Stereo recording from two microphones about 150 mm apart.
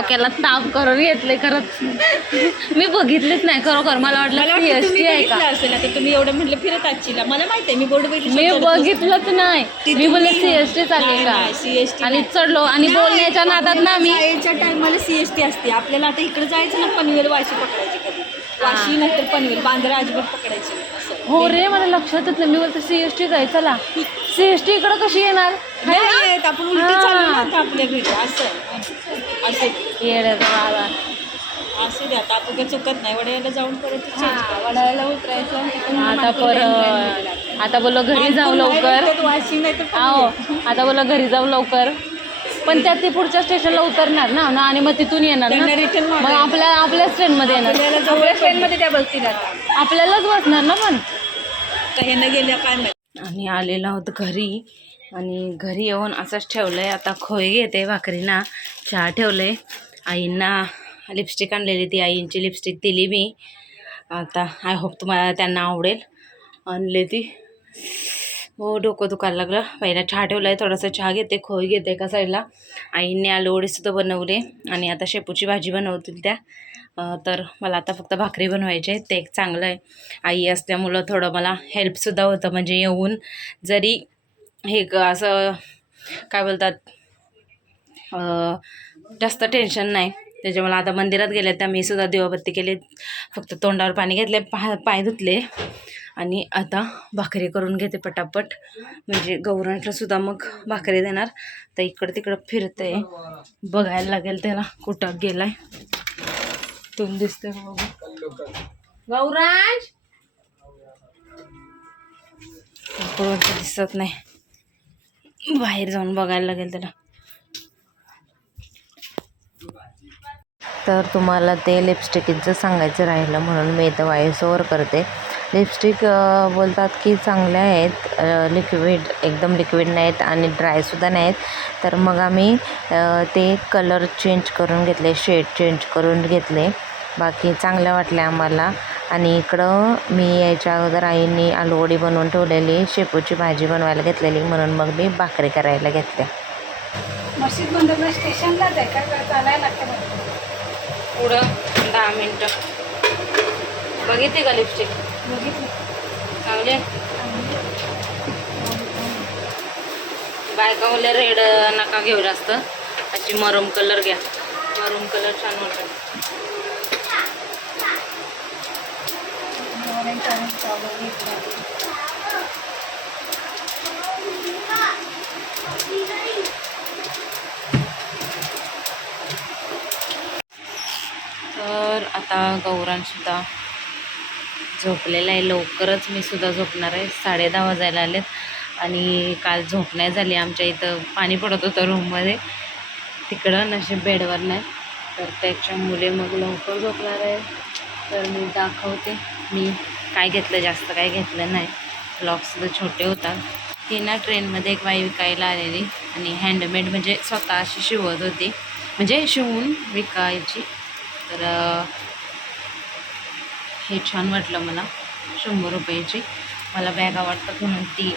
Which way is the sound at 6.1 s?
35° left (ahead or behind).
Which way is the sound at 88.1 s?
10° left (ahead or behind).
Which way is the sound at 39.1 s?
40° left (ahead or behind).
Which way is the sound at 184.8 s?
5° right (ahead or behind).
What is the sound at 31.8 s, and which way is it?
A woman's voice, 45° left (ahead or behind).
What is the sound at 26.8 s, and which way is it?
A woman's voice, 5° right (ahead or behind).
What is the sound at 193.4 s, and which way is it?
Speech, 10° left (ahead or behind).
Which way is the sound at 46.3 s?
10° right (ahead or behind).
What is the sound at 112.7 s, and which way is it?
Sewing machine, 35° left (ahead or behind).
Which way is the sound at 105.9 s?
35° left (ahead or behind).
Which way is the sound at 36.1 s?
5° right (ahead or behind).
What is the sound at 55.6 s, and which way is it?
Speech, 5° left (ahead or behind).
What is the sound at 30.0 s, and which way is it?
A woman's voice, 10° right (ahead or behind).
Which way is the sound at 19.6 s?
40° left (ahead or behind).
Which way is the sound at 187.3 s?
5° left (ahead or behind).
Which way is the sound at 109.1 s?
20° right (ahead or behind).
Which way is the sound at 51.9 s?
45° left (ahead or behind).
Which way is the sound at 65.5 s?
5° left (ahead or behind).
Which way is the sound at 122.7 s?
30° right (ahead or behind).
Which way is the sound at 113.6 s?
Centre (ahead or behind).